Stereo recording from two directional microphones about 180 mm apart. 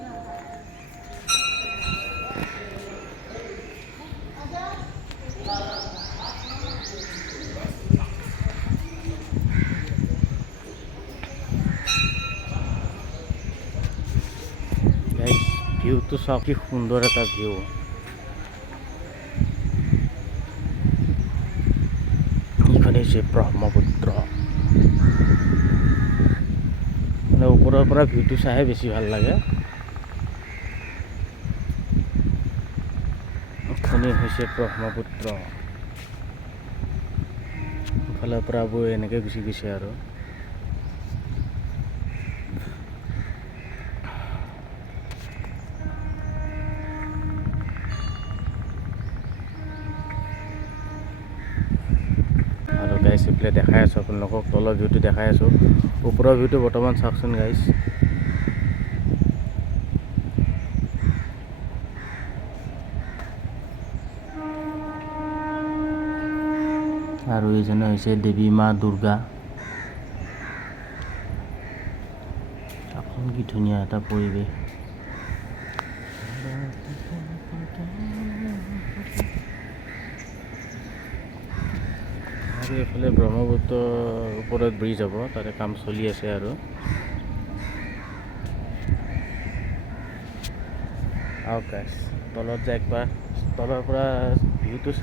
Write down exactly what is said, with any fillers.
View তো সব কি সুন্দর একটা ভিউ। এখানে যে ব্রহ্মপুত্ৰ মানে ওপৰৰ পৰা ভিউটো চাইহে বেছি ভাল লাগে। এখানে হৈছে ব্ৰহ্মপুত্ৰ, ইফালৰ পৰা বৈ এনেকৈ গুচি গৈছে আৰু। গাইছ এইফালে দেখাই আছোঁ আপোনালোকক, তলৰ ভিউটো দেখাই আছোঁ। ওপৰৰ ভিউটো বৰ্তমান চাওকচোন গাইছ। আৰু এইজনে হৈছে দেৱী মা দুৰ্গা। চাওকচোন কি ধুনীয়া এটা পৰিৱেশ। এইফালে ব্ৰহ্মপুত্ৰ ওপৰত ব্ৰিজ হ'ব, তাতে কাম চলি আছে আৰু। আহক গাইছ তলত যায় একবাৰ, তলৰ পৰা ভিউটো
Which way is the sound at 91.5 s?
20° left (ahead or behind).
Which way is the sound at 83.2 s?
5° right (ahead or behind).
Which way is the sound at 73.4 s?
5° right (ahead or behind).